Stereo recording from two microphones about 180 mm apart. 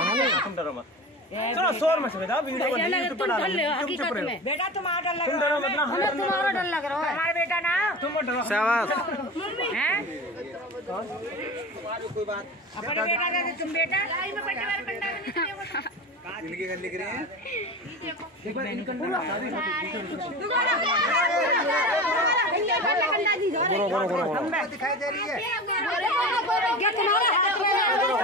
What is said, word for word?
चलो शोर मत बेटा, वीडियो बन यूट्यूब पर डाल यूट्यूब पर। बेटा तुम्हारा डर लग रहा है, मतलब हमें तुम्हारा डर लग रहा है। हमारा बेटा ना तुम मत डरो। शाबाश हैं कोई बात अपने बेटा दे तुम बेटा लाई में बड़े बार बंदा नहीं चलेगा का जिंदगी कर लिख रहे हैं। देखो इनका शादी दिखाई दे रही है।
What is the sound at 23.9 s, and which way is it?
Speech, 5° right (ahead or behind).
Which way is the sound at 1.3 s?
35° left (ahead or behind).